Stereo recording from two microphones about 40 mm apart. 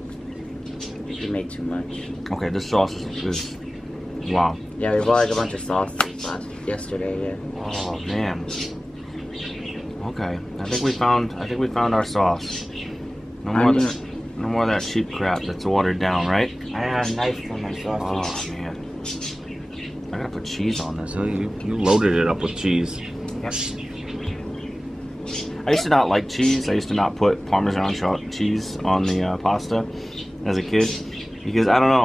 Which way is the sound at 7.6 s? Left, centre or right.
Centre.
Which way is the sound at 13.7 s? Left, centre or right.
Centre.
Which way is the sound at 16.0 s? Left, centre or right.
Centre.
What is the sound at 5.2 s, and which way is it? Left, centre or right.
Speech, centre.